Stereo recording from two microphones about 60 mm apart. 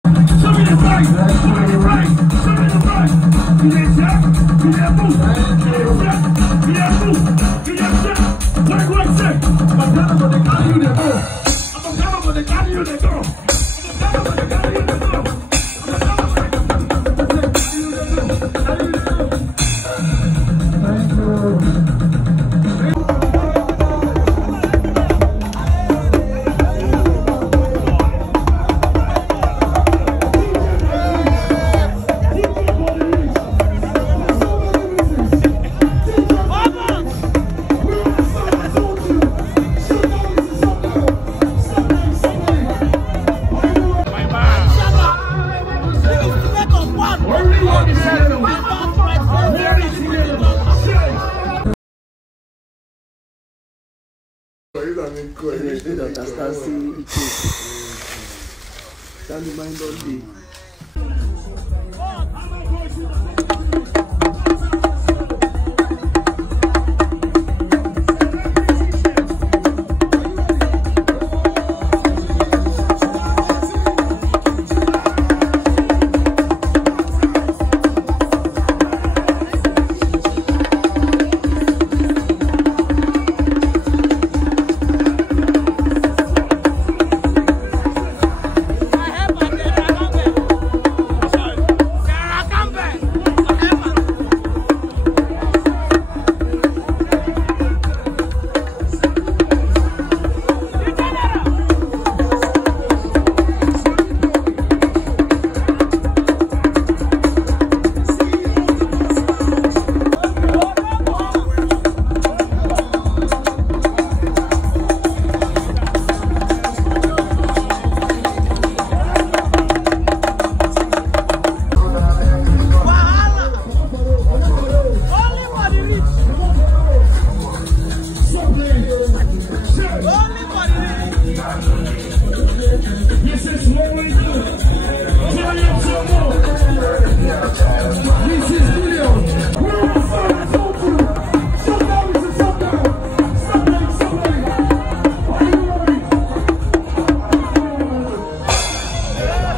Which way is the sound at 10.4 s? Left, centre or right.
Left.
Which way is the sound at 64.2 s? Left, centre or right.
Right.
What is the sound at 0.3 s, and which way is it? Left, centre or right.
Speech, right.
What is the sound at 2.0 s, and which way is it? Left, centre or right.
Music, right.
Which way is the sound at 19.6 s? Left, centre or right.
Right.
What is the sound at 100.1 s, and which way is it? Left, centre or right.
Music, right.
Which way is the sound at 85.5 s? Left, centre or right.
Right.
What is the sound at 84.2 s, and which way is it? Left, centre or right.
Music, right.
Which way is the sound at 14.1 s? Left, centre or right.
Right.